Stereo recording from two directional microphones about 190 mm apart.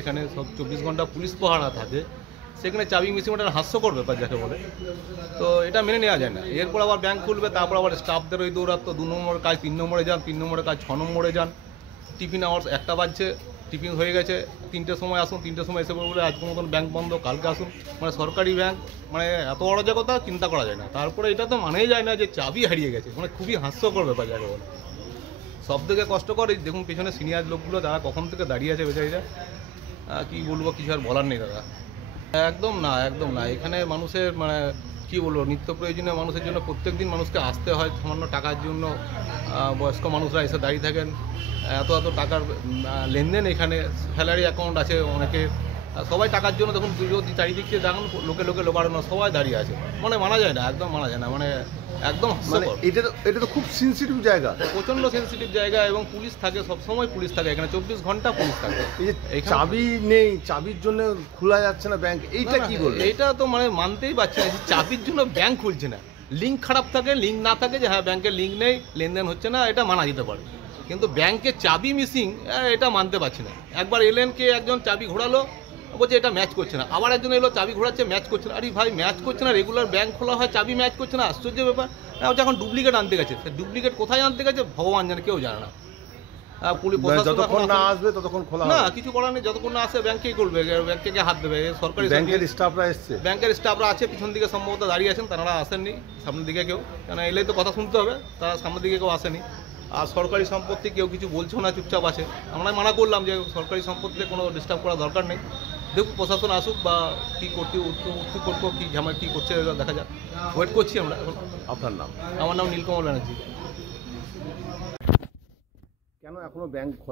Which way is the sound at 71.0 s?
Centre (ahead or behind).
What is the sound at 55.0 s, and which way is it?
A man's voice, 10° left (ahead or behind).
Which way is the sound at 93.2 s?
5° right (ahead or behind).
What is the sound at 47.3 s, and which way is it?
Speech, 5° left (ahead or behind).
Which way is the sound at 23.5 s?
Centre (ahead or behind).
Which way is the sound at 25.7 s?
Centre (ahead or behind).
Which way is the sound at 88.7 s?
5° left (ahead or behind).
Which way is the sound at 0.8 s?
5° left (ahead or behind).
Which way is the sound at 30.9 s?
5° left (ahead or behind).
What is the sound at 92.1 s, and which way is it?
A man's voice, 15° right (ahead or behind).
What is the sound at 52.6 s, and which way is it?
Speech, 10° right (ahead or behind).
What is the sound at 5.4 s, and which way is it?
Speech, centre (ahead or behind).